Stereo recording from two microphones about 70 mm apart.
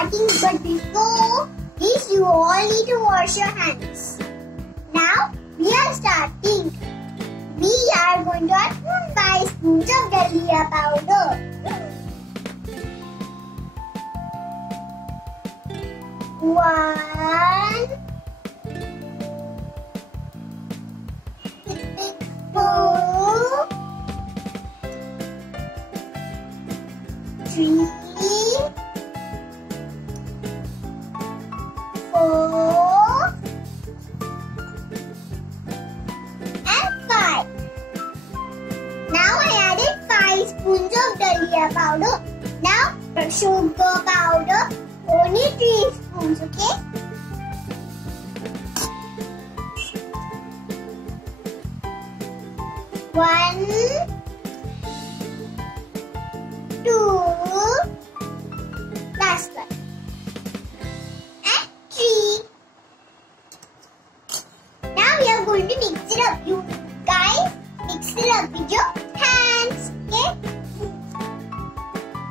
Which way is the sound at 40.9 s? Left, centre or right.
Centre.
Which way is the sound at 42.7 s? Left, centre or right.
Centre.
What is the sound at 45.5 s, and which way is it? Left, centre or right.
A child's voice, left.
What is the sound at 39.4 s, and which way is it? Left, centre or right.
Music, left.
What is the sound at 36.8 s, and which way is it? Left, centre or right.
Music, left.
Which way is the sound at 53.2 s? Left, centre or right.
Left.